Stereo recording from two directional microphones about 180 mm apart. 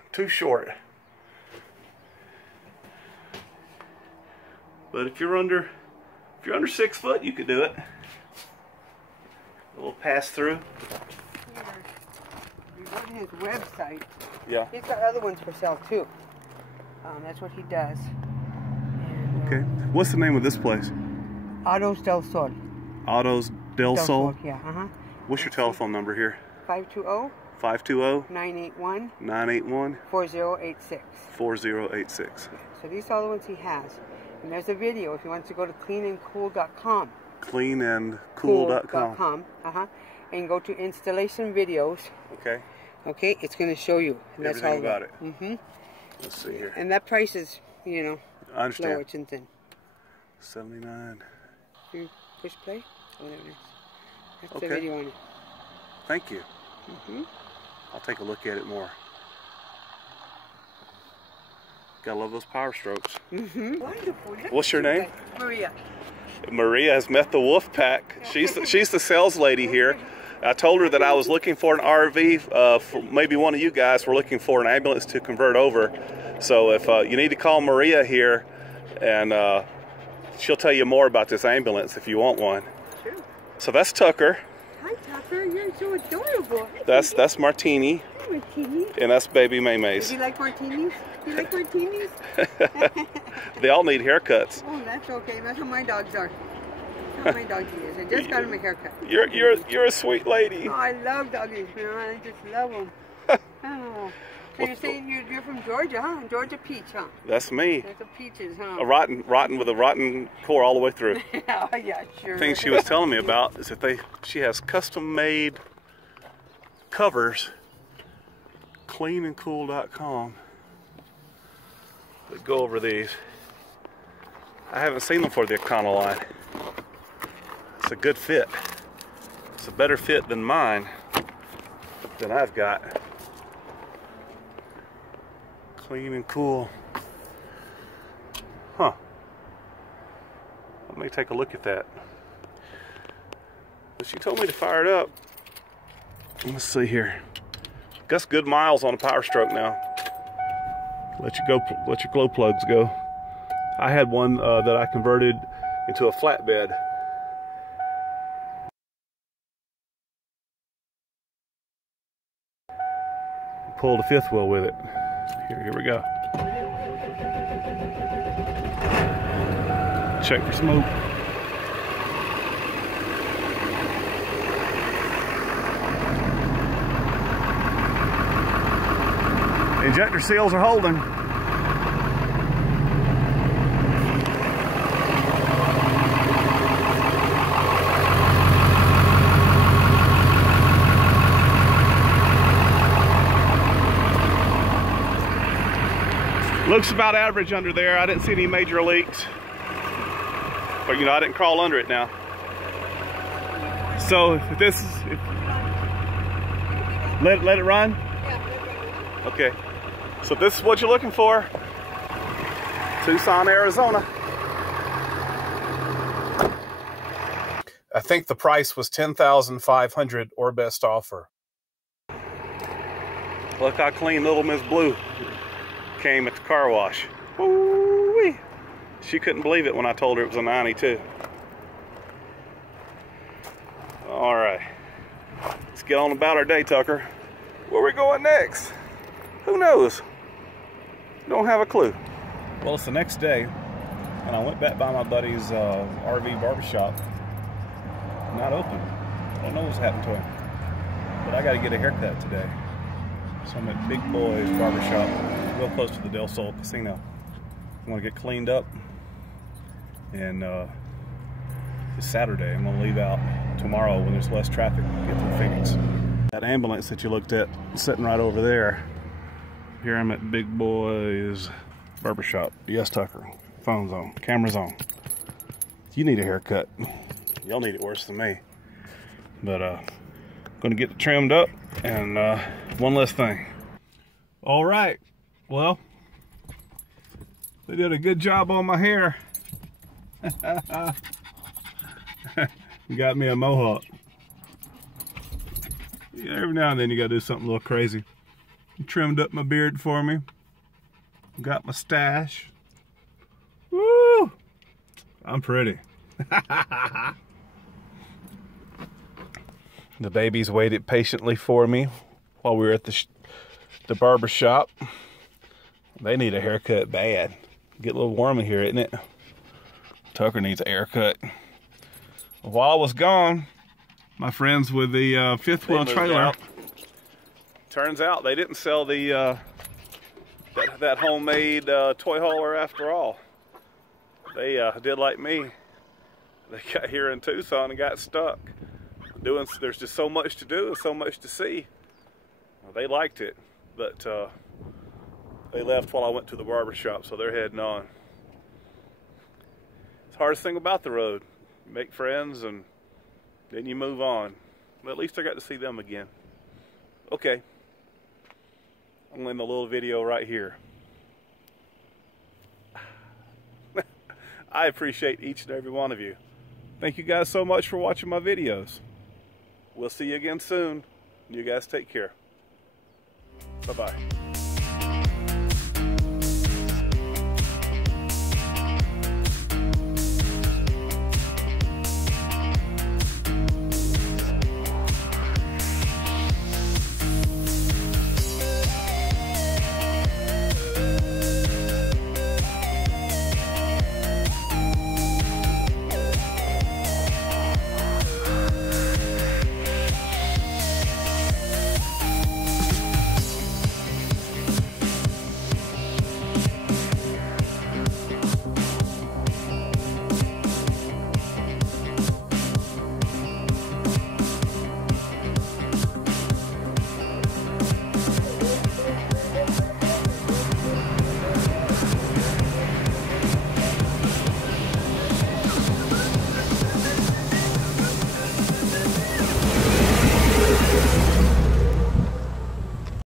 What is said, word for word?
too short. But if you're under if you're under six foot, you could do it. A little pass through. You go to his website. Yeah. He's got other ones for sale too. Um, that's what he does. And, okay. Um, What's the name of this place? Autos del Sol. Autos del, del Sol? Sol? Yeah. Uh huh. What's your telephone number here? five two zero. five two zero. nine eight one. nine eight one. four zero eight six. four zero eight six. Yeah. So these are the ones he has. And there's a video if you want to go to clean and cool dot com. clean and cool dot com. Uh-huh. And go to installation videos. Okay. Okay, it's going to show you. And that's everything all about it. Mm-hmm. Let's see here. And that price is, you know, I understand. Low, it's in thin. seventy-nine. You push play. Oh, there it is. That's okay. The video on it. Thank you. Mm-hmm. I'll take a look at it more. Gotta love those power strokes. Mm-hmm. Wonderful. What's your name? Maria. Maria has met the Wolf Pack. She's the, she's the sales lady here. I told her that I was looking for an R V. Uh, for maybe one of you guys were looking for an ambulance to convert over. So if uh, you need to call Maria here, and uh, she'll tell you more about this ambulance if you want one. Sure. So that's Tucker. Hi Tucker, you're so adorable. That's that's Martini. Hi Martini. And that's baby Maymay's. Do you like martinis? Do you like martinis? They all need haircuts. Oh, that's okay. That's how my dogs are. That's how my doggy is. I just got him a haircut. You're you're you're a sweet lady. Oh, I love doggies, man. I just love them. Oh. So well, you're saying you're, you're from Georgia, huh? Georgia peach, huh? That's me. That's the peaches, huh? A rotten, rotten with a rotten core all the way through. Oh, yeah, sure. The thing she was telling me about is that they she has custom-made covers. clean and cool dot com. Let's go over these. I haven't seen them for the Econoline. It's a good fit. It's a better fit than mine, than I've got. Clean and cool. Huh. Let me take a look at that. But she told me to fire it up. Let's see here. Got good miles on a Power Stroke now. Let your go. Let your glow plugs go. I had one uh, that I converted into a flatbed. Pulled a fifth wheel with it. Here, here we go. Check for smoke. Injector seals are holding. Looks about average under there. I didn't see any major leaks. But you know, I didn't crawl under it now. So if this is, if, let, let it run? Okay. So this is what you're looking for. Tucson, Arizona. I think the price was ten thousand five hundred dollars or best offer. Look how clean little Miss Blue came at the car wash. Woo-wee. She couldn't believe it when I told her it was a ninety-two. All right, let's get on about our day, Tucker. Where we going next? Who knows? Don't have a clue. Well, it's the next day, and I went back by my buddy's uh, R V barbershop. Not open. I don't know what's happened to him, but I got to get a haircut today. So I'm at Big Boy's barbershop, real close to the Del Sol Casino. I want to get cleaned up, and uh, it's Saturday. I'm going to leave out tomorrow when there's less traffic to get through Phoenix. That ambulance that you looked at sitting right over there. Here I'm at Big Boy's barbershop. Yes, Tucker. Phone's on. Camera's on. You need a haircut. Y'all need it worse than me. But uh, going to get it trimmed up, and uh, one less thing. All right. Well, they did a good job on my hair. Got me a mohawk. Yeah, every now and then you gotta do something a little crazy. Trimmed up my beard for me. Got my stash. Woo! I'm pretty. The babies waited patiently for me while we were at the sh the barber shop. They need a haircut bad. Get a little warm in here, isn't it? Tucker needs a haircut. While I was gone, my friends with the uh, fifth wheel trailer, out. Turns out they didn't sell the uh, that, that homemade uh, toy hauler after all. They uh, did like me. They got here in Tucson and got stuck. Doing there's just so much to do and so much to see. Well, they liked it, but uh, they left while I went to the barber shop, so they're heading on. It's the hardest thing about the road. You make friends and then you move on. But at least I got to see them again. Okay. I'm going to end the little video right here. I appreciate each and every one of you. Thank you guys so much for watching my videos. We'll see you again soon. You guys take care. Bye-bye.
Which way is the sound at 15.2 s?
40° left (ahead or behind).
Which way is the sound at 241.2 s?
5° right (ahead or behind).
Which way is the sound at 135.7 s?
10° left (ahead or behind).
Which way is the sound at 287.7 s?
15° left (ahead or behind).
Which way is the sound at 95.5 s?
25° right (ahead or behind).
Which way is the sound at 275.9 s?
20° left (ahead or behind).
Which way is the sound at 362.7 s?
10° left (ahead or behind).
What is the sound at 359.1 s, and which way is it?
Speech, 15° left (ahead or behind).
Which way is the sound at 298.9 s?
5° left (ahead or behind).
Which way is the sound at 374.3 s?
Centre (ahead or behind).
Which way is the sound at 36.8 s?
15° left (ahead or behind).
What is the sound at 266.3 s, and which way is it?
Speech, 25° left (ahead or behind).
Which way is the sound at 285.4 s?
10° left (ahead or behind).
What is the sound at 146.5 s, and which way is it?
Speech, 5° right (ahead or behind).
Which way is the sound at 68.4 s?
Centre (ahead or behind).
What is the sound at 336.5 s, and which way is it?
Speech, 5° left (ahead or behind).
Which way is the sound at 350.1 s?
10° left (ahead or behind).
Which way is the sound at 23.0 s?
15° left (ahead or behind).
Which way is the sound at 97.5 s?
25° right (ahead or behind).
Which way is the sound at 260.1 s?
10° left (ahead or behind).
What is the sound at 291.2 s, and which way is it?
Dog, 30° right (ahead or behind).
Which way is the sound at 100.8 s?
10° right (ahead or behind).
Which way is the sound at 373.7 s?
15° left (ahead or behind).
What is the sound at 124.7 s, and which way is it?
Speech, 5° left (ahead or behind).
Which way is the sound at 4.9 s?
Centre (ahead or behind).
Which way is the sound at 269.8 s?
5° left (ahead or behind).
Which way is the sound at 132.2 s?
15° right (ahead or behind).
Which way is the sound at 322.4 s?
5° left (ahead or behind).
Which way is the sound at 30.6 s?
10° left (ahead or behind).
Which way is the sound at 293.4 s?
15° left (ahead or behind).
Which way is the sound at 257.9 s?
15° left (ahead or behind).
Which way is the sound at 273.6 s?
10° left (ahead or behind).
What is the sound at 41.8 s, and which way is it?
Speech, 50° left (ahead or behind).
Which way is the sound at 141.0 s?
15° right (ahead or behind).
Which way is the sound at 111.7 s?
5° right (ahead or behind).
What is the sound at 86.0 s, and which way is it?
Speech, 20° right (ahead or behind).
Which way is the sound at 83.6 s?
Centre (ahead or behind).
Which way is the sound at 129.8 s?
5° left (ahead or behind).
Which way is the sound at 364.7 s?
10° left (ahead or behind).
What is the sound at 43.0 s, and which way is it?
Speech, 65° left (ahead or behind).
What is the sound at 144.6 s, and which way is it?
Speech, 15° left (ahead or behind).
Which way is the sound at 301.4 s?
Centre (ahead or behind).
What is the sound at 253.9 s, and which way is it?
Speech, 10° left (ahead or behind).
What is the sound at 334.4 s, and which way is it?
Speech, 10° left (ahead or behind).